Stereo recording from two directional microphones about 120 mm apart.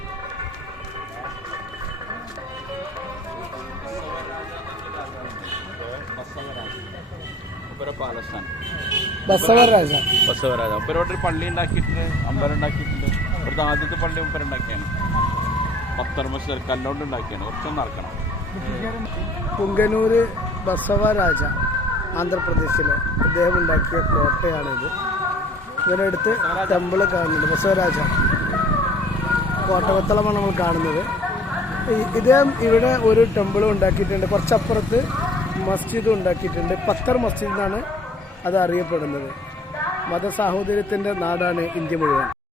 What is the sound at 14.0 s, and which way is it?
Speech, 20° left (ahead or behind).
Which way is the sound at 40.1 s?
15° left (ahead or behind).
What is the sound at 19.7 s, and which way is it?
Speech, 15° left (ahead or behind).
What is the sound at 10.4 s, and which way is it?
Speech, 5° right (ahead or behind).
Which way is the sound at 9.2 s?
45° right (ahead or behind).